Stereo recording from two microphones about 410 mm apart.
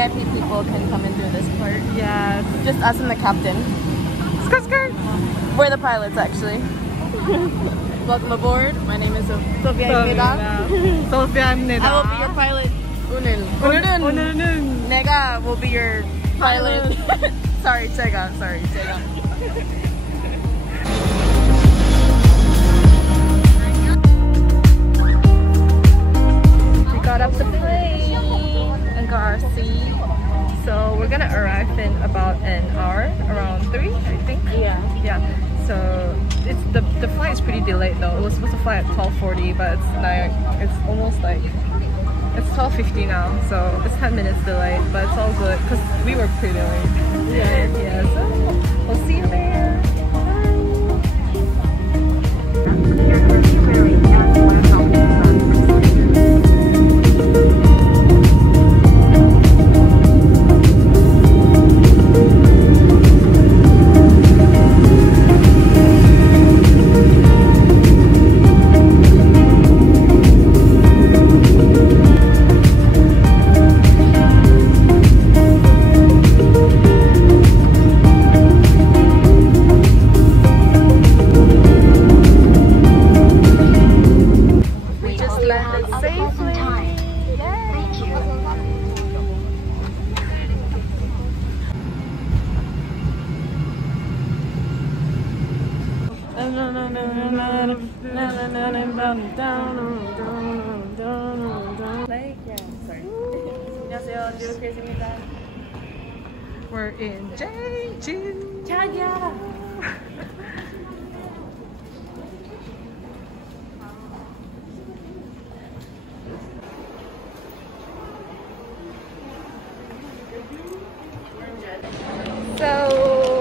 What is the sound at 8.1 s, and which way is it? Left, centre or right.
Speech, centre.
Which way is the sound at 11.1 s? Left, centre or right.
Centre.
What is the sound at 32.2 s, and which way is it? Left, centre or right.
Vehicle, centre.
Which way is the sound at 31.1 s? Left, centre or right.
Centre.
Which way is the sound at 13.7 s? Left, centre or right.
Centre.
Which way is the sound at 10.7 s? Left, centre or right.
Centre.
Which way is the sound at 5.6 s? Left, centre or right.
Centre.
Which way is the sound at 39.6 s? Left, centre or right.
Centre.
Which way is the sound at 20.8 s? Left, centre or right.
Centre.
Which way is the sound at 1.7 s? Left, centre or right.
Centre.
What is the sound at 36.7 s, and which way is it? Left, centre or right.
Vehicle, centre.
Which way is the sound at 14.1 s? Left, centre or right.
Centre.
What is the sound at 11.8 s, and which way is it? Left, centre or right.
Speech, centre.